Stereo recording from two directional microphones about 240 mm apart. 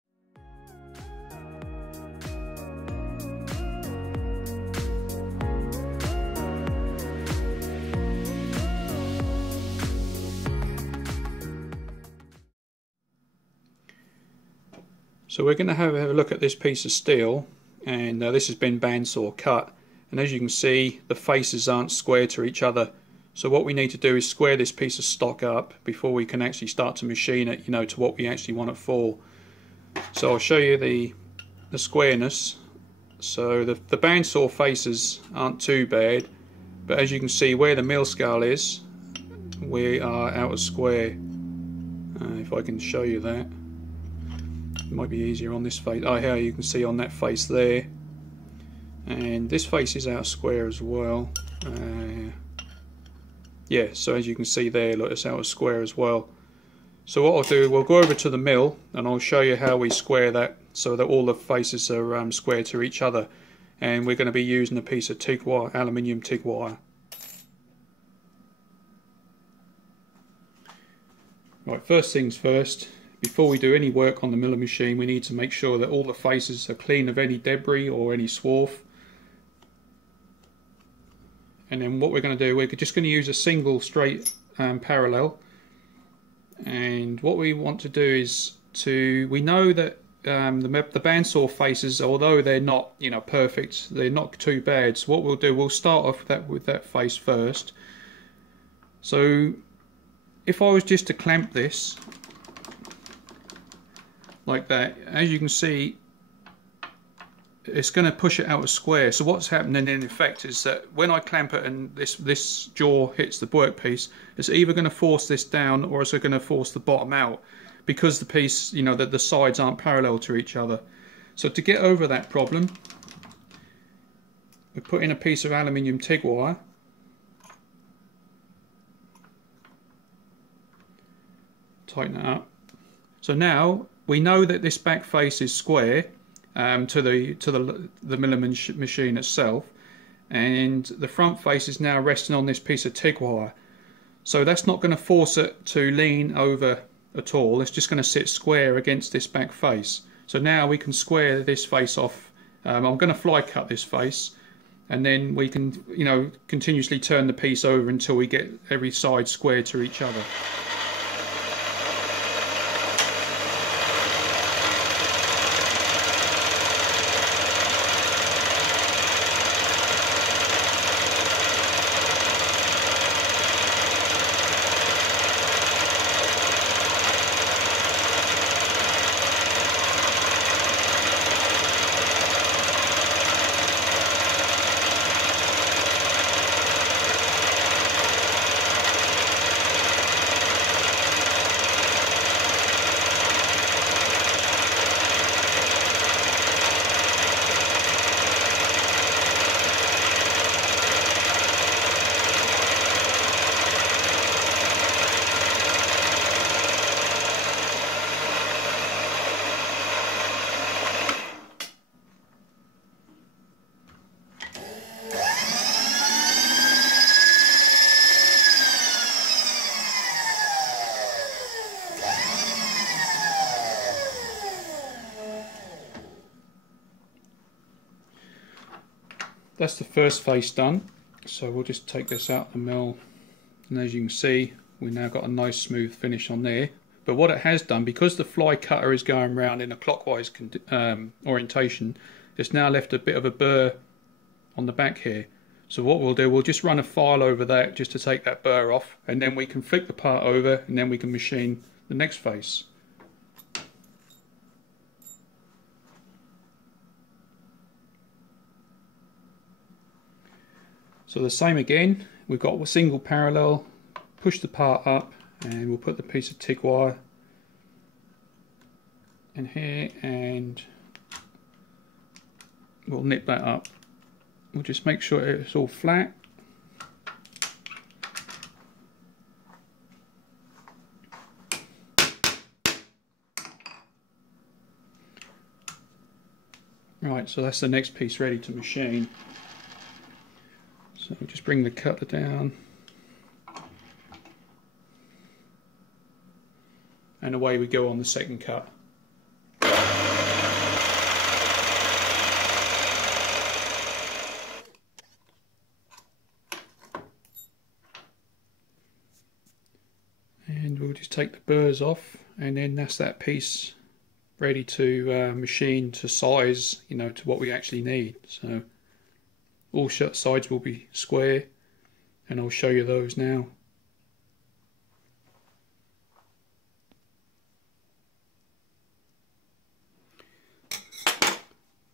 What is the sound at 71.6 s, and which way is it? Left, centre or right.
Speech, right.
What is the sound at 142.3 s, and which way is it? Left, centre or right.
Speech, right.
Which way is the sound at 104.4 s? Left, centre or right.
Right.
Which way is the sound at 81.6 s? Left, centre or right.
Right.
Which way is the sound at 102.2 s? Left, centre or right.
Centre.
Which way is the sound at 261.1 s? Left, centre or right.
Left.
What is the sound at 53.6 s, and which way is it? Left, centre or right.
Speech, centre.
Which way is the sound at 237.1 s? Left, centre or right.
Left.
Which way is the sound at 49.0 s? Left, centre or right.
Centre.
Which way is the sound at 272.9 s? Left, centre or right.
Left.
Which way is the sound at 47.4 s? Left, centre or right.
Centre.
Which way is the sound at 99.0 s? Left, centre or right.
Right.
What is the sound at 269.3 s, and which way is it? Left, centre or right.
Speech, left.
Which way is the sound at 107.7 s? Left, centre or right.
Right.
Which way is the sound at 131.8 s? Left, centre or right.
Right.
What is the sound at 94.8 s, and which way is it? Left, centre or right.
Speech, right.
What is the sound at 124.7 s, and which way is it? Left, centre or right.
Speech, right.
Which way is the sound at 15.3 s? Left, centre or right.
Centre.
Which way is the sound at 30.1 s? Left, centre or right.
Centre.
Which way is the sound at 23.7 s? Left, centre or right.
Centre.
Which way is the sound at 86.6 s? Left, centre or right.
Right.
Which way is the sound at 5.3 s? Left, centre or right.
Centre.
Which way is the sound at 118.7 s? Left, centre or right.
Right.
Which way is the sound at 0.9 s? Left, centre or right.
Centre.